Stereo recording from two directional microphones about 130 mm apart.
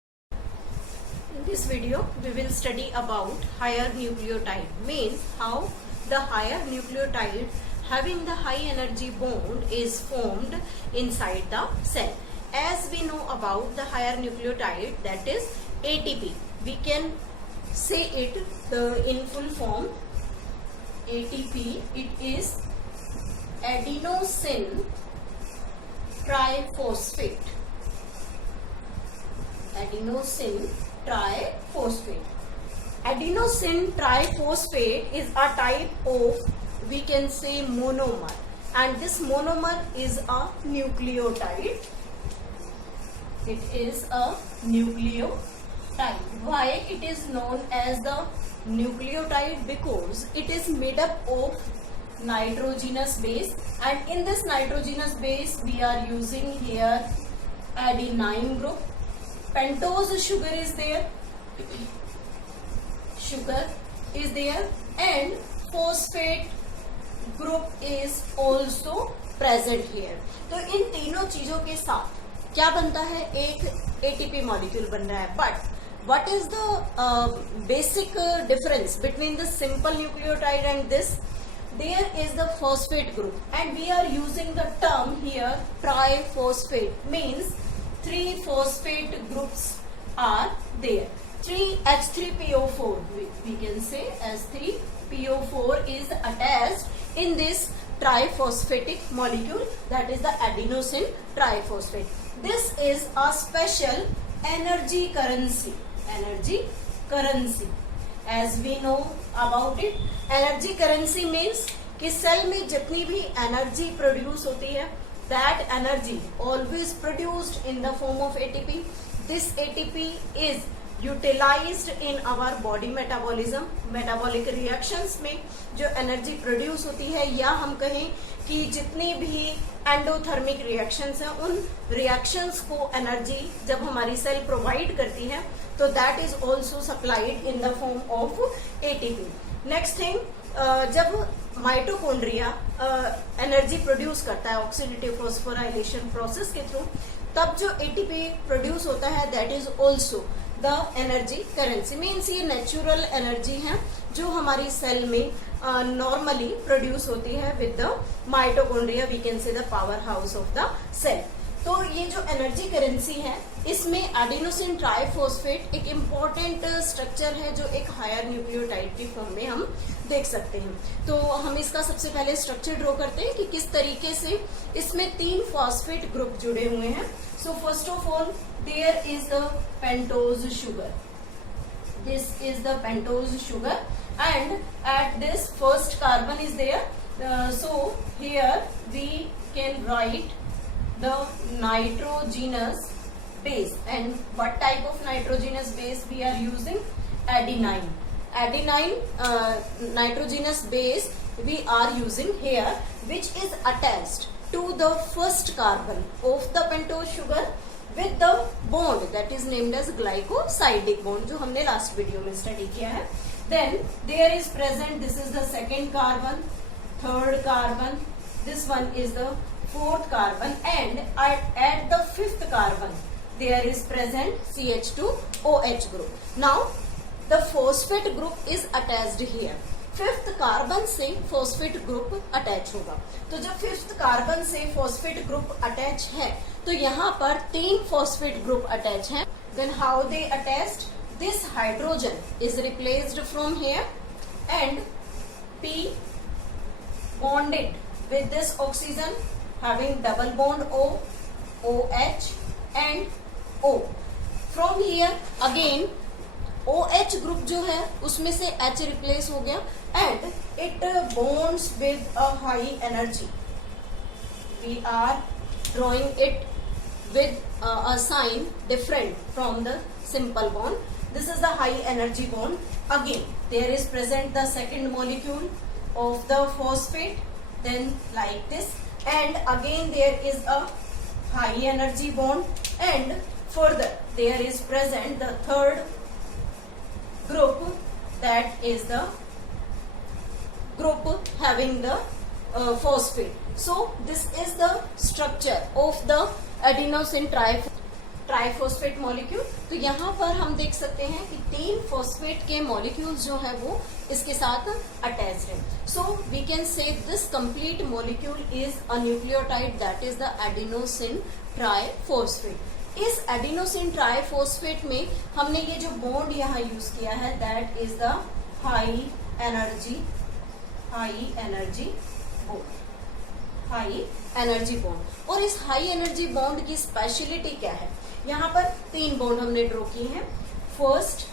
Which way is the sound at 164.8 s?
30° left (ahead or behind).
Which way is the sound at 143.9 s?
20° left (ahead or behind).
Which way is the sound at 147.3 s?
20° left (ahead or behind).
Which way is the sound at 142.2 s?
15° left (ahead or behind).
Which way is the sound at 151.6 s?
25° left (ahead or behind).